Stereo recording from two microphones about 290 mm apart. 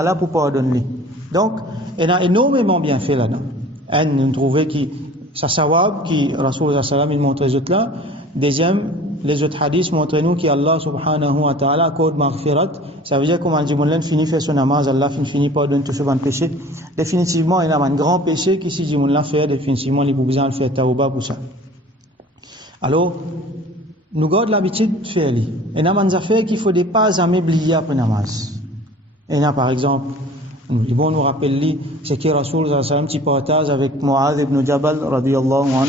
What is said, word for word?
là pour pardonner. Donc, il y a énormément bien fait là-dedans. Un, nous trouvons que ça sawab, qui Rasulullah sallallahu alayhi wa sallam montre les autres là. Deuxième, les autres hadiths montrent nous qu'Allah subhanahu wa ta'ala accorde maghfirat. Ça veut dire que quand Jimoulin finit faire son namaz, Allah finit pardonner tout ce bon péché. Définitivement, il y a un grand péché qui si Jimoulin fait, définitivement, il a besoin de faire tawba pour ça. Alors, nous gardons l'habitude de faire. Il y a des affaires qu'il ne faut pas jamais oublier après namaz. Il y a par exemple, nous bon nous rappelle c'est que Rasul sallallahu alayhi wa sallam partage avec Mu'adh ibn Jabal radiyallahu anhu.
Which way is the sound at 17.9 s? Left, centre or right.
Centre.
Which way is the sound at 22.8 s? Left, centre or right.
Centre.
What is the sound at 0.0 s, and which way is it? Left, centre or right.
A man's voice, centre.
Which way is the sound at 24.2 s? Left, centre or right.
Centre.